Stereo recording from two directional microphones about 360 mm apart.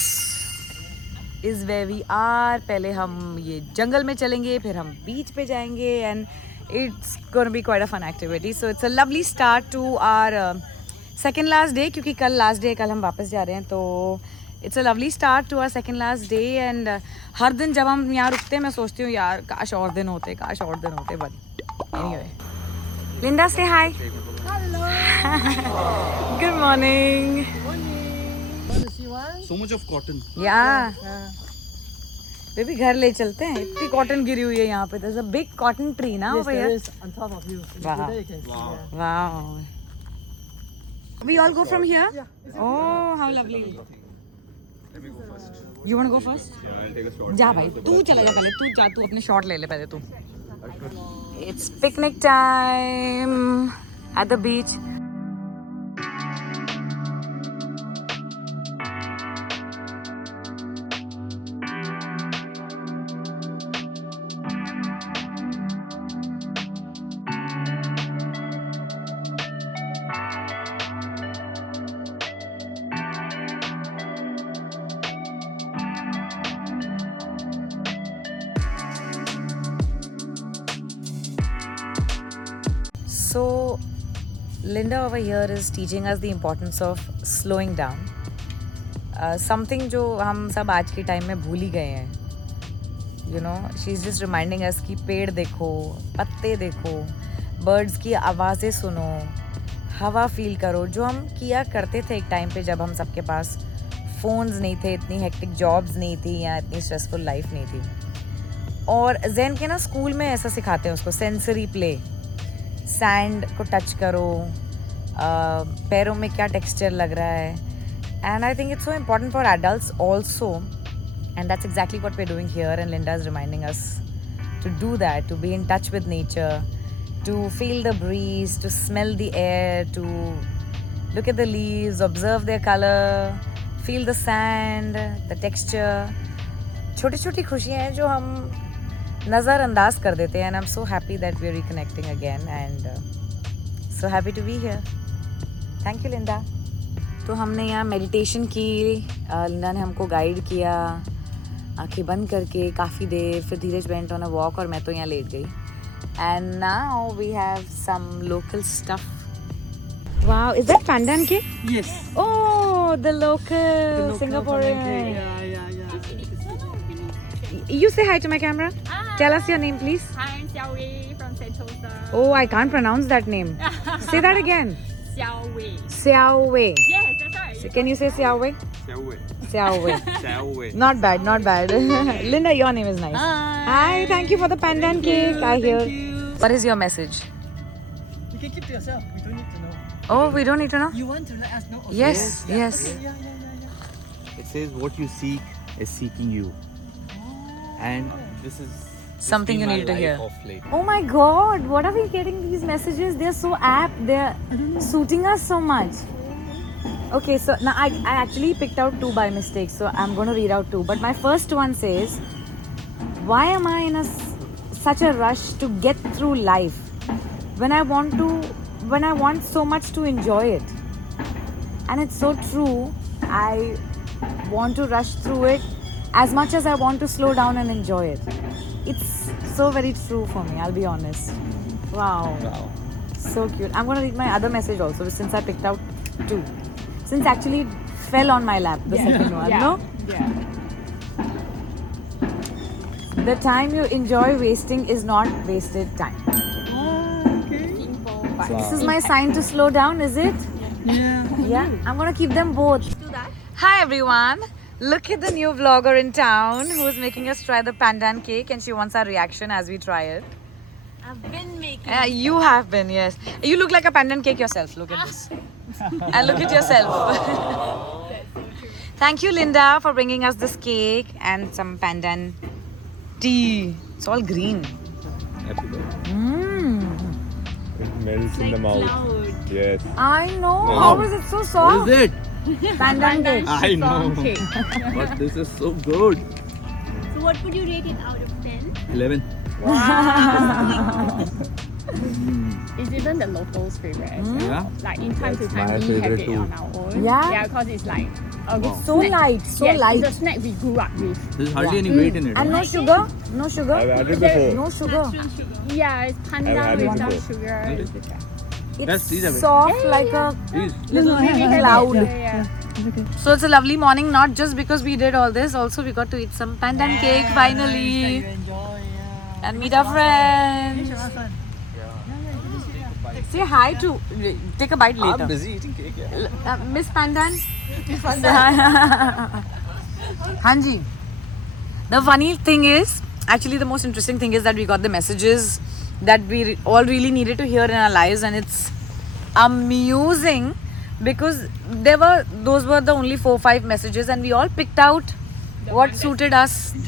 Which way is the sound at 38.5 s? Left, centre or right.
Centre.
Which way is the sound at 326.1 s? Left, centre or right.
Centre.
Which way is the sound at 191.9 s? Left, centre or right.
Centre.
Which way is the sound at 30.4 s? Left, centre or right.
Centre.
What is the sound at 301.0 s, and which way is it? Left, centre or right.
Speech, centre.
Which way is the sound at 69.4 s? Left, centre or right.
Centre.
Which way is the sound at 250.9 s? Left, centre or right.
Centre.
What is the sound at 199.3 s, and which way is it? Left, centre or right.
A woman's voice, centre.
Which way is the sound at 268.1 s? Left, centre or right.
Left.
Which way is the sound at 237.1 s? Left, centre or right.
Centre.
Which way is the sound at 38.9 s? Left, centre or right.
Centre.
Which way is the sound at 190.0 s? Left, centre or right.
Centre.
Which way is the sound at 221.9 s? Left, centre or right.
Centre.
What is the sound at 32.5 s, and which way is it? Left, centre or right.
Speech, centre.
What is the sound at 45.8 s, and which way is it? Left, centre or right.
Speech, centre.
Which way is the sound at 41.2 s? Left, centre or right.
Centre.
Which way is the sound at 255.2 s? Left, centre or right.
Centre.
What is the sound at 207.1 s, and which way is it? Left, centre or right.
A woman's voice, centre.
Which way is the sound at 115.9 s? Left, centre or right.
Centre.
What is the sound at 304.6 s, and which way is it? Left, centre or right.
Speech, centre.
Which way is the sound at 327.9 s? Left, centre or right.
Centre.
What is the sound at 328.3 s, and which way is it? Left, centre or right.
A woman's voice, centre.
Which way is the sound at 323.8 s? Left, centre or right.
Centre.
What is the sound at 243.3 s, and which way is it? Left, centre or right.
Speech, centre.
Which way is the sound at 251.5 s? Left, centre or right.
Centre.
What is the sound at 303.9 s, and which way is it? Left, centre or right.
Speech, right.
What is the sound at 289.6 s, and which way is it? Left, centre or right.
A woman's voice, centre.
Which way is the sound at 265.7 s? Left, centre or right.
Centre.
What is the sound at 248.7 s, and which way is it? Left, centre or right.
Speech, centre.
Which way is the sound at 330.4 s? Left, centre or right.
Centre.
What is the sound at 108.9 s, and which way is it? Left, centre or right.
Speech, centre.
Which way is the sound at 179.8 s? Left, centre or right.
Centre.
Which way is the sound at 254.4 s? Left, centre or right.
Centre.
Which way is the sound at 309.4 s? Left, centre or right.
Centre.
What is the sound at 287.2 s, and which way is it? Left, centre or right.
Speech, left.